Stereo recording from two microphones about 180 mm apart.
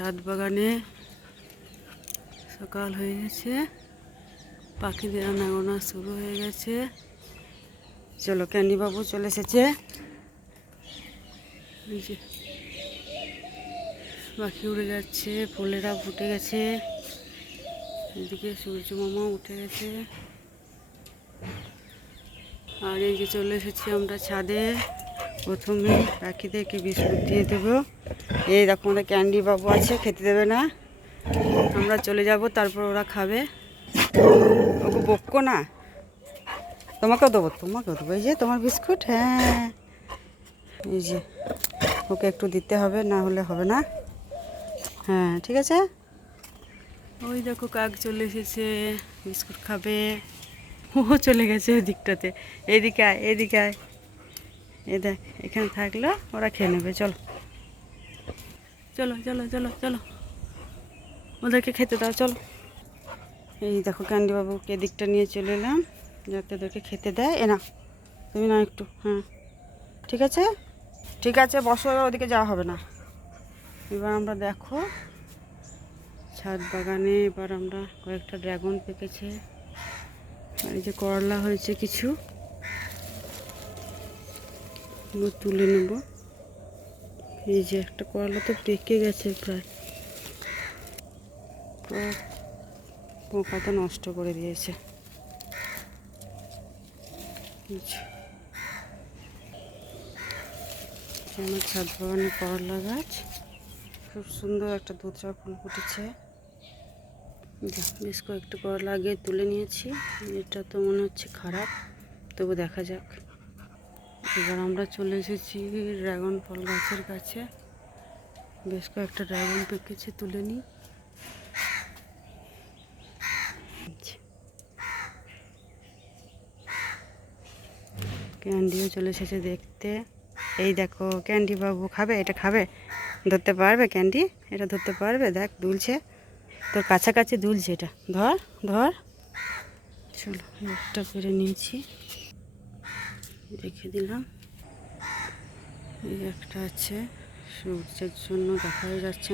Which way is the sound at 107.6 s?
10° right (ahead or behind).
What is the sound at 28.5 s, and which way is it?
Speech, centre (ahead or behind).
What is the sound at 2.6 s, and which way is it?
Speech, 10° left (ahead or behind).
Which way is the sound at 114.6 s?
5° right (ahead or behind).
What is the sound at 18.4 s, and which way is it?
Speech, 10° left (ahead or behind).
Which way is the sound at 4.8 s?
5° right (ahead or behind).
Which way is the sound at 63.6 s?
10° right (ahead or behind).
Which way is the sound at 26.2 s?
5° right (ahead or behind).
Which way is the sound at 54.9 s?
15° right (ahead or behind).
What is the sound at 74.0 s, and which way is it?
Speech, centre (ahead or behind).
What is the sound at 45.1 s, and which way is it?
Speech, centre (ahead or behind).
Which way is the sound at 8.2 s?
15° right (ahead or behind).